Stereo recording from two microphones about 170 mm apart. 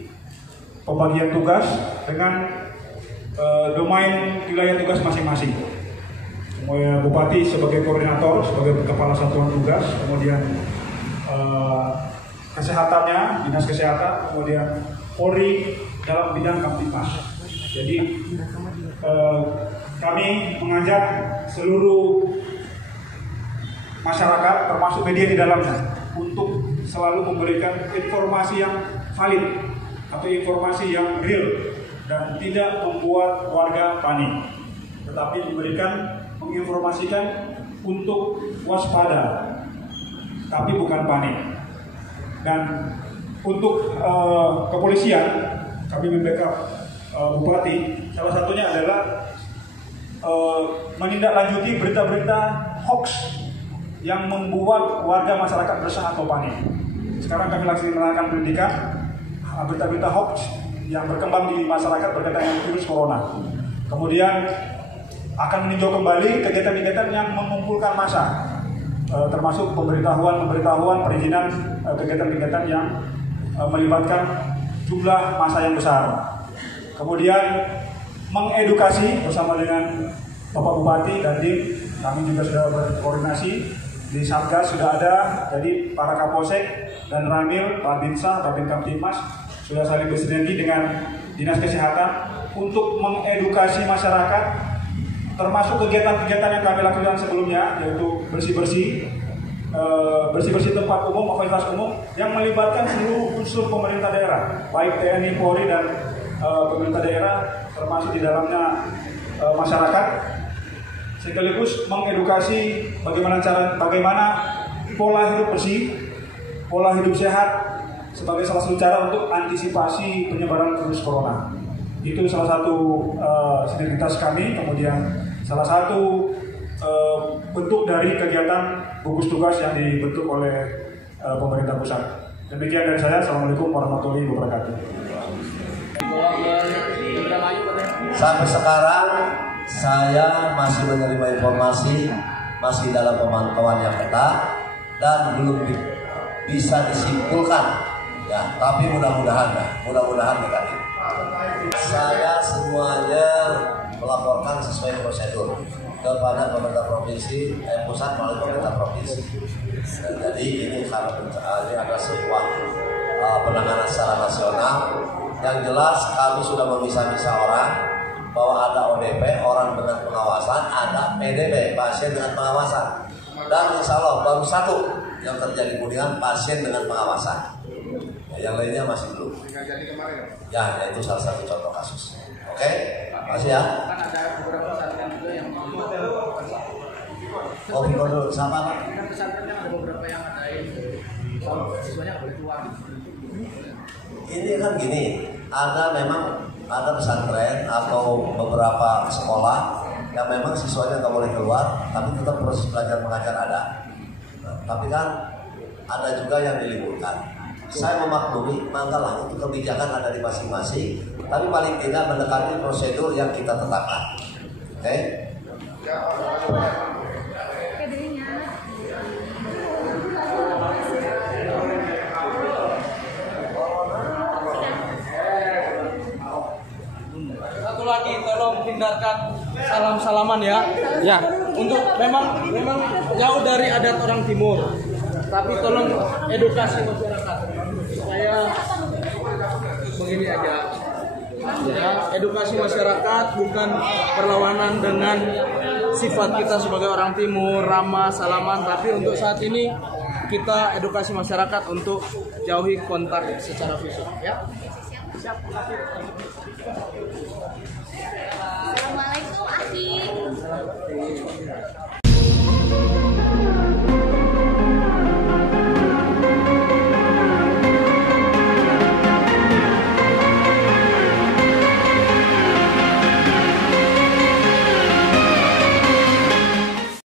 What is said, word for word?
pembagian tugas dengan uh, domain wilayah tugas masing-masing. Semuanya Bupati sebagai koordinator, sebagai kepala satuan tugas, kemudian uh, kesehatannya, dinas kesehatan, kemudian Polri dalam bidang Kamtipmas. Jadi uh, kami mengajak seluruh masyarakat, termasuk media di dalamnya, untuk selalu memberikan informasi yang valid atau informasi yang real dan tidak membuat warga panik, tetapi memberikan menginformasikan untuk waspada, tapi bukan panik. Dan untuk uh, kepolisian, kami membackup uh, Bupati, salah satunya adalah uh, menindaklanjuti berita-berita hoax yang membuat warga masyarakat resah atau panik. Sekarang kami lagi melakukan pendidikan berita-berita hoax yang berkembang di masyarakat berkaitan dengan virus corona. Kemudian akan meninjau kembali kegiatan-kegiatan yang mengumpulkan massa, e, termasuk pemberitahuan-pemberitahuan perizinan e, kegiatan-kegiatan yang e, melibatkan jumlah massa yang besar. Kemudian mengedukasi bersama dengan Bapak Bupati dan Dim, kami juga sudah berkoordinasi di Satgas sudah ada, jadi para Kapolsek dan Ramil, Babinsa, Babin Kamtipmas sudah saling bersinergi dengan Dinas Kesehatan untuk mengedukasi masyarakat, termasuk kegiatan-kegiatan yang kami lakukan sebelumnya, yaitu bersih-bersih, bersih-bersih tempat umum, fasilitas umum yang melibatkan seluruh unsur pemerintah daerah, baik T N I, Polri dan uh, pemerintah daerah, termasuk di dalamnya uh, masyarakat, sekaligus mengedukasi bagaimana cara, bagaimana pola hidup bersih, pola hidup sehat sebagai salah satu cara untuk antisipasi penyebaran virus corona. Itu salah satu uh, sinergitas kami, kemudian salah satu uh, bentuk dari kegiatan gugus tugas yang dibentuk oleh uh, pemerintah pusat. Demikian dari saya. Assalamualaikum warahmatullahi wabarakatuh. Sampai sekarang saya masih menerima informasi, masih dalam pemantauan yang ketat dan belum bisa disimpulkan. Ya, tapi mudah-mudahan, mudah-mudahan negatif. Saya semuanya melaporkan sesuai prosedur kepada pemerintah provinsi, eh, pusat melalui pemerintah provinsi. Dan jadi ini karena ini adalah sebuah uh, penanganan secara nasional. Yang jelas kami sudah memisah-misah orang bahwa ada O D P, orang dengan pengawasan, ada P D B, pasien dengan pengawasan. Dan insya Allah baru satu yang terjadi kuningan, pasien dengan pengawasan. Yang lainnya masih belum. Ya, ya itu salah satu contoh kasus. Oke, okay? Makasih ya. Kan ada beberapa pesantren juga yang oh, pikir dulu sama Pak. Kan pesantren yang ada beberapa yang ngadain siswanya nggak boleh keluar. Ini kan gini, ada memang ada pesantren atau beberapa sekolah yang memang siswanya nggak boleh keluar, tapi tetap proses belajar mengajar ada. Nah, tapi kan ada juga yang diliburkan. Saya memaklumi, manggalah itu kebijakan ada di masing-masing, tapi paling tidak mendekati prosedur yang kita tetapkan. Oke? Okay? Satu lagi, tolong hindarkan salam-salaman ya. Ya, untuk memang memang jauh dari adat orang timur, tapi tolong edukasi masyarakat. Saya begini aja ya, edukasi masyarakat bukan perlawanan dengan sifat kita sebagai orang timur, ramah, salaman, tapi untuk saat ini kita edukasi masyarakat untuk jauhi kontak secara fisik ya. Siap. Assalamualaikum Aki.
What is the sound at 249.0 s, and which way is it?
A man's voice, 25° right (ahead or behind).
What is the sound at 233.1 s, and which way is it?
A man's voice, 35° right (ahead or behind).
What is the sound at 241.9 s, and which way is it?
A man's voice, 25° right (ahead or behind).